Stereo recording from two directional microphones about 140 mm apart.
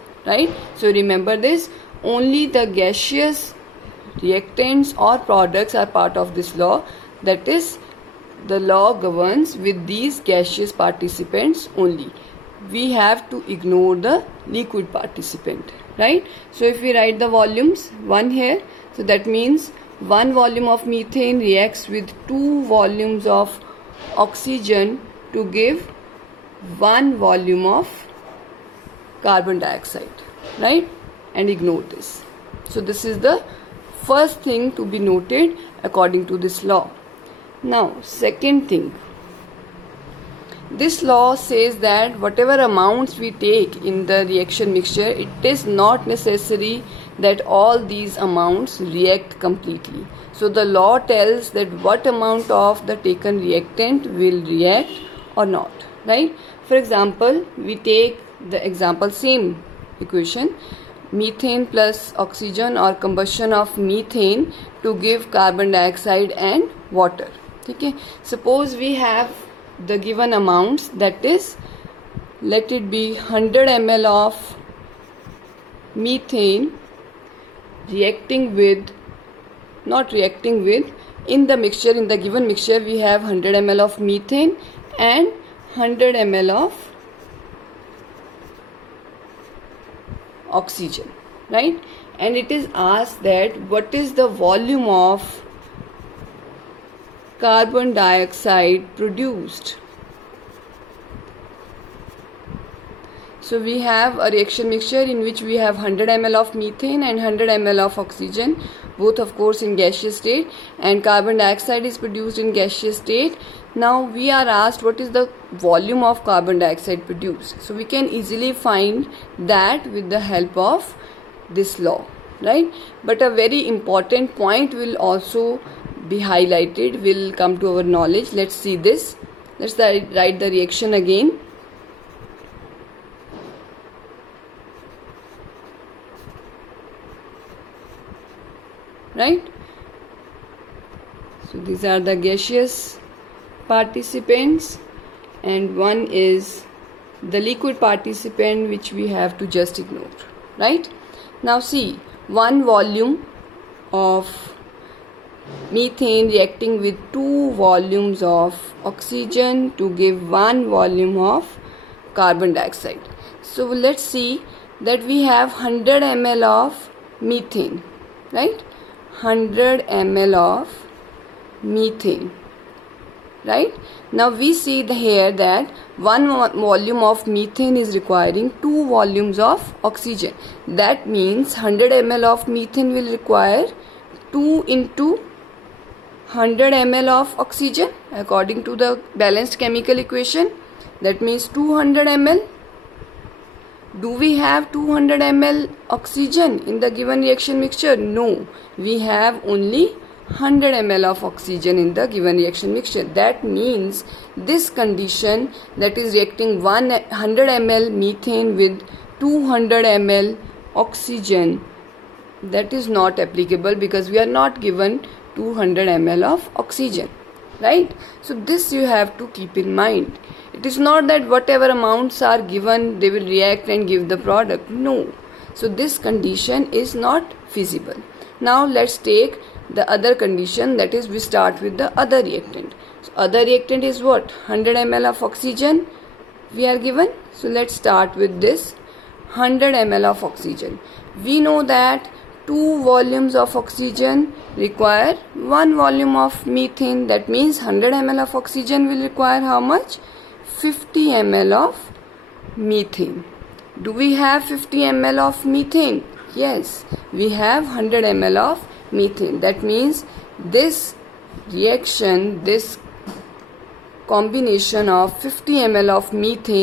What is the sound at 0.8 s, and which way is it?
Speech, 50° right (ahead or behind).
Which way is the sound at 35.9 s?
35° right (ahead or behind).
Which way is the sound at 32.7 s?
35° right (ahead or behind).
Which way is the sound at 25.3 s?
75° right (ahead or behind).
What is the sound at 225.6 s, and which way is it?
Speech, 30° right (ahead or behind).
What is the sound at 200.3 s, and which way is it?
A woman's voice, 30° right (ahead or behind).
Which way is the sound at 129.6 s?
40° right (ahead or behind).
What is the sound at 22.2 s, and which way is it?
Speech, 70° right (ahead or behind).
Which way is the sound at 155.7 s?
35° right (ahead or behind).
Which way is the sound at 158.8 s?
25° right (ahead or behind).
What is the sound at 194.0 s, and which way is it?
Speech, 25° right (ahead or behind).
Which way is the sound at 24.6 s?
60° right (ahead or behind).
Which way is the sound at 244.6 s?
20° right (ahead or behind).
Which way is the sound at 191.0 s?
30° right (ahead or behind).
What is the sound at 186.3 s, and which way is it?
Speech, 40° right (ahead or behind).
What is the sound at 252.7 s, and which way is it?
Speech, 20° right (ahead or behind).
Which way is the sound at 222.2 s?
25° right (ahead or behind).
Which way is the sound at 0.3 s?
35° right (ahead or behind).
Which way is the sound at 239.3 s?
25° right (ahead or behind).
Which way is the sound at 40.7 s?
30° right (ahead or behind).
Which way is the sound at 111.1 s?
30° right (ahead or behind).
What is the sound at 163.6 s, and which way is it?
A woman's voice, 35° right (ahead or behind).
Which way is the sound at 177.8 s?
35° right (ahead or behind).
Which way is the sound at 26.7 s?
70° right (ahead or behind).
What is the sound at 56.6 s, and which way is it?
Speech, 50° right (ahead or behind).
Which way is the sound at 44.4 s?
30° right (ahead or behind).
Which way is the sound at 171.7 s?
25° right (ahead or behind).